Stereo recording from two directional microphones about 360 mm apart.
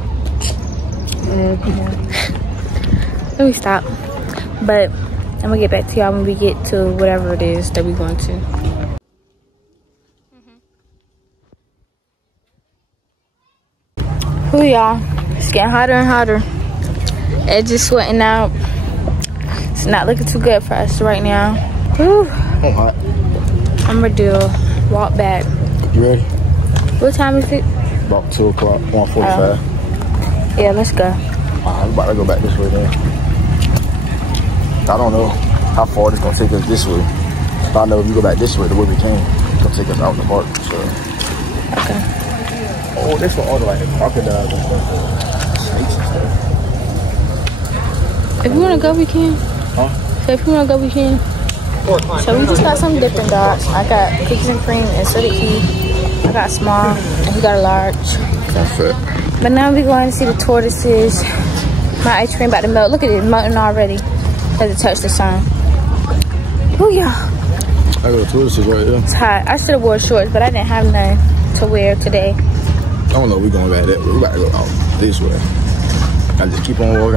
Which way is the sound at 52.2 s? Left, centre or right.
Centre.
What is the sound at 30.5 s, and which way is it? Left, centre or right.
Speech, centre.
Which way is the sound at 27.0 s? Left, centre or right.
Centre.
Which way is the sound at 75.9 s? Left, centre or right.
Centre.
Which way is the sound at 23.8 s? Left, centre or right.
Centre.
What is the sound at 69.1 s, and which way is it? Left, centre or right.
Speech, centre.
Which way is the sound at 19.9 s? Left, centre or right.
Centre.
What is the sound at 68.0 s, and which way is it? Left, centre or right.
Speech, centre.